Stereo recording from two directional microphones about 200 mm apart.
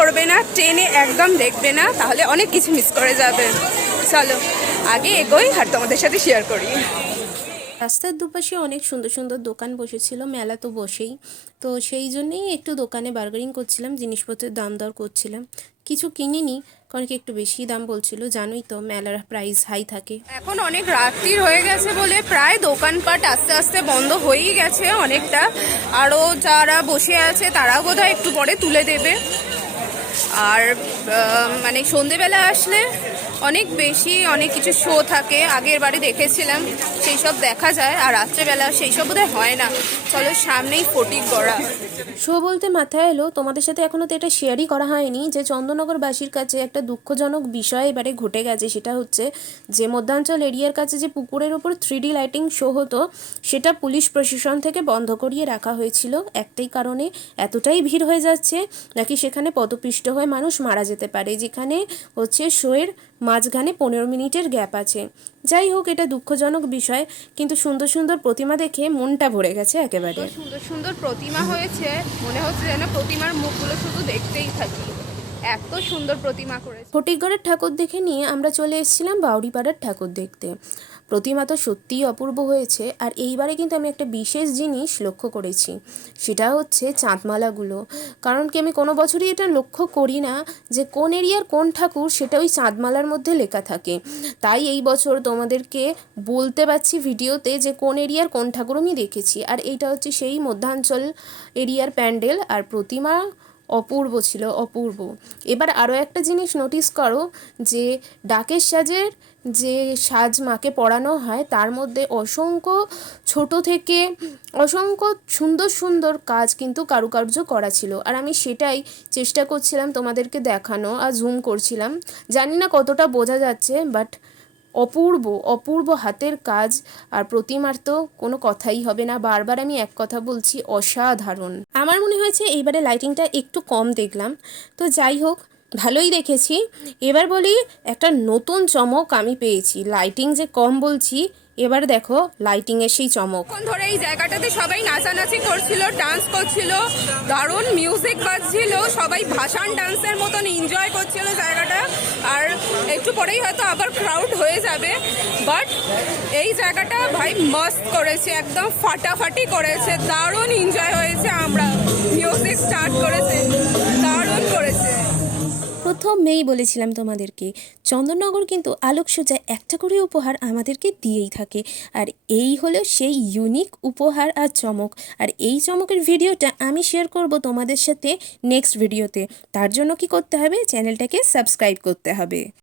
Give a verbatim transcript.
করবে না, ট্রেনে একদম দেখবে না, তাহলে অনেক কিছু মিস করে যাবে। চলো আগে এগোই আর তোমাদের সাথে শেয়ার করি। রাস্তার দুপাশে অনেক সুন্দর সুন্দর দোকান বসেছিল, মেলা তো বসেই, তো সেই জন্যেই একটু দোকানে বার্গেনিং করছিলাম, জিনিসপত্রের দাম দর করছিলাম। কিছু কিনিনি কারণ কি একটু বেশি দাম বলছিল, জানোই তো মেলার প্রাইস হাই থাকে। এখন অনেক রাত্রির হয়ে গেছে বলে প্রায় দোকানপাট আস্তে আস্তে বন্ধ হয়েই গেছে অনেকটা, আরও যারা বসে আছে তারাও বোধহয় একটু পরে তুলে দেবে। আর মানে সন্ধেবেলা আসলে অনেক বেশি অনেক কিছু শো থাকে, আগের বারে দেখেছিলাম সেই সব দেখা যায়, আর রাত্রেবেলা সেই সব বোধহয় হয় না। চলো সামনেই ফটিক গড়া শো বলতে মাথায় এলো, তোমাদের সাথে এখনও তো এটা শেয়ারই করা হয়নি যে চন্দননগরবাসীর কাছে একটা দুঃখজনক বিষয় এবারে ঘটে গেছে। সেটা হচ্ছে যে মধ্যাঞ্চল এরিয়ার কাছে যে পুকুরের ওপর থ্রি ডি লাইটিং শো হতো, সেটা পুলিশ প্রশাসন থেকে বন্ধ করিয়ে রাখা হয়েছিল একটাই কারণে, এতটাই ভিড় হয়ে যাচ্ছে নাকি সেখানে পদপিষ্ট হয়ে মানুষ মারা যেতে পারে, যেখানে হচ্ছে শোয়ের মাঝখানে পনেরো মিনিটের গ্যাপ আছে। যাই হোক, এটা দুঃখজনক বিষয়, কিন্তু সুন্দর সুন্দর প্রতিমা দেখে মনটা ভরে গেছে একেবারে। সুন্দর সুন্দর প্রতিমা হয়েছে, মনে হচ্ছে যেন প্রতিমার মুখগুলো শুধু দেখতেই থাকি, এত সুন্দর প্রতিমা করেছে। ফটিকগড়ের ঠাকুর দেখে নিয়ে আমরা চলে এসেছিলাম বাউরিপাড়ার ঠাকুর দেখতে। প্রতিমা তো সত্যিই অপূর্ব হয়েছে, আর এইবারে কিন্তু আমি একটা বিশেষ জিনিস লক্ষ্য করেছি, সেটা হচ্ছে চাঁদমালাগুলো। কারণ কি আমি কোনো বছরই এটা লক্ষ্য করি না যে কোন এরিয়ার কোন ঠাকুর সেটা ওই চাঁদমালার মধ্যে লেখা থাকে, তাই এই বছর তোমাদেরকে বলতে পারছি ভিডিওতে যে কোন এরিয়ার কোন ঠাকুর আমি দেখেছি। আর এইটা হচ্ছে সেই মধ্যাঞ্চল এরিয়ার প্যান্ডেল, আর প্রতিমা অপূর্ব ছিল, অপূর্ব। এবার আরও একটা জিনিস নোটিস করো যে ডাকের সাজের যে সাজ মাকে পরানো হয় তার মধ্যে অসংখ্য ছোট থেকে অসংখ্য সুন্দর সুন্দর কাজ কিন্তু কারুকার্য করা ছিল, আর আমি সেটাই চেষ্টা করছিলাম তোমাদেরকে দেখানো আর জুম করছিলাম। জানি না কতটা বোঝা যাচ্ছে, বাট অপূর্ব অপূর্ব হাতের কাজ, আর প্রতিমার তো কোনো কথাই হবে না, বারবার আমি এক কথা বলছি, অসাধারণ। আমার মনে হয়েছে এইবারে লাইটিংটা একটু কম দেখলাম, তো যাই হোক ভালোই দেখেছি। এবার বলি একটা নতুন চমক আমি পেয়েছি, লাইটিং যে কম বলছি, এবার দেখো লাইটিং এর সেই চমক। কোন ধরে এই জায়গাটাতে সবাই নাচানাচি করছিল, ডান্স করছিল, দারুণ মিউজিক বাজছিল, সবাই ভাসান ডান্সের মতন এনজয় করছিল জায়গাটা। আর একটু পরেই হয়তো আবার ক্রাউড হয়ে যাবে, বাট এই জায়গাটা ভাই মস্ত করেছে, একদম ফাটাফাটি করেছে, দারুণ এনজয় হয়েছে। আমরা মিউজিক স্টার্ট করেছে, দারুণ করেছে। প্রথমেই বলেছিলাম তোমাদেরকে চন্দননগর কিন্তু আলোকসজ্জায় একটা করে উপহার আমাদেরকে দিয়েই থাকে, আর এই হলো সেই ইউনিক উপহার আর চমক। আর এই চমকের ভিডিওটা আমি শেয়ার করব তোমাদের সাথে নেক্সট ভিডিওতে, তার জন্য কি করতে হবে, চ্যানেলটাকে সাবস্ক্রাইব করতে হবে।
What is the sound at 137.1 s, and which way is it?
Speech, 25° right (ahead or behind).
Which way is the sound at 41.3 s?
5° left (ahead or behind).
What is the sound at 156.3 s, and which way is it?
Speech, centre (ahead or behind).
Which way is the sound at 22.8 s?
5° left (ahead or behind).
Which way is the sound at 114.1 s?
15° right (ahead or behind).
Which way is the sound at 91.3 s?
20° right (ahead or behind).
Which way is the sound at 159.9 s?
5° left (ahead or behind).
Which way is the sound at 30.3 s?
5° left (ahead or behind).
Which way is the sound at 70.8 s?
10° left (ahead or behind).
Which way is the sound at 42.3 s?
25° right (ahead or behind).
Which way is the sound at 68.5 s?
30° right (ahead or behind).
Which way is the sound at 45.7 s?
20° right (ahead or behind).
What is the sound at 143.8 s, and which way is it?
Speech, 5° left (ahead or behind).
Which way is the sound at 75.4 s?
10° left (ahead or behind).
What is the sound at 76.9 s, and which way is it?
Speech, 30° right (ahead or behind).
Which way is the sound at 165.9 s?
30° right (ahead or behind).